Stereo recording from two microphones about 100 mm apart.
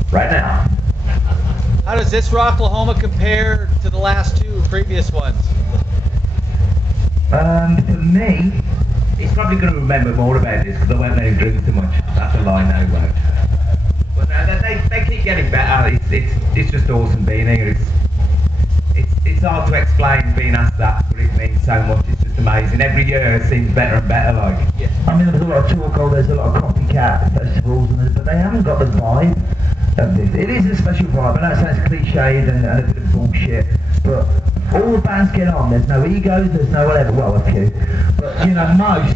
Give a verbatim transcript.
right now. How does this Rocklahoma compare to the last two previous ones? Um, for me, he's probably going to remember more about this because I won't let him drink too much. That's a lie now, won't. But no, they, they keep getting better. It's, it's, it's just awesome being here. It's, it's, it's hard to explain being asked that, but it means so much. It's just amazing. Every year it seems better and better. Like, yeah. I mean, there's a lot of talk, oh, there's a lot of copycat festivals, and but they haven't got the vibe of this. It is a special vibe. I know it sounds cliched and, and a bit of bullshit, but all the bands get on. There's no egos, there's no whatever. Well, a few, but you know, most.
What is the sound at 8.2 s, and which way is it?
A man's voice, 25° right (ahead or behind).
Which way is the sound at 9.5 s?
25° right (ahead or behind).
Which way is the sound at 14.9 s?
20° right (ahead or behind).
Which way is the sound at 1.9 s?
Centre (ahead or behind).